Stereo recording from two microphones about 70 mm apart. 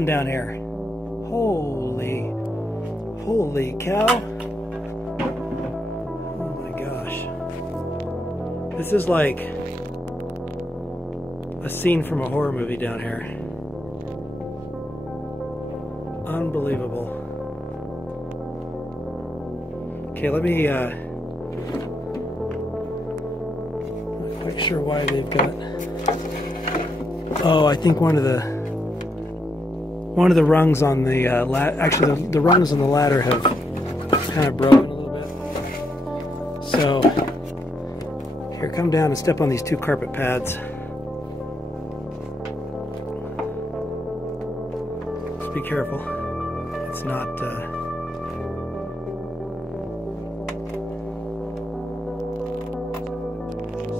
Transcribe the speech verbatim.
down here. Holy, holy cow. Oh my gosh. This is like a scene from a horror movie down here. Unbelievable. Okay, let me uh not quite sure why they've got. Oh, I think one of the one of the rungs on the uh, la actually the, the rungs on the ladder have kind of broken a little bit. So here, come down and step on these two carpet pads. Just be careful. It's not. Uh,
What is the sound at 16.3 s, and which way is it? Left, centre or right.
Speech, left.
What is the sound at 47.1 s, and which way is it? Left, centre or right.
Speech, left.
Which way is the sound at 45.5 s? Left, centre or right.
Left.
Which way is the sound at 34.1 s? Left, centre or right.
Left.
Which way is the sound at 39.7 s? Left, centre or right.
Left.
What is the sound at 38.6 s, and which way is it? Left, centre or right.
Speech, left.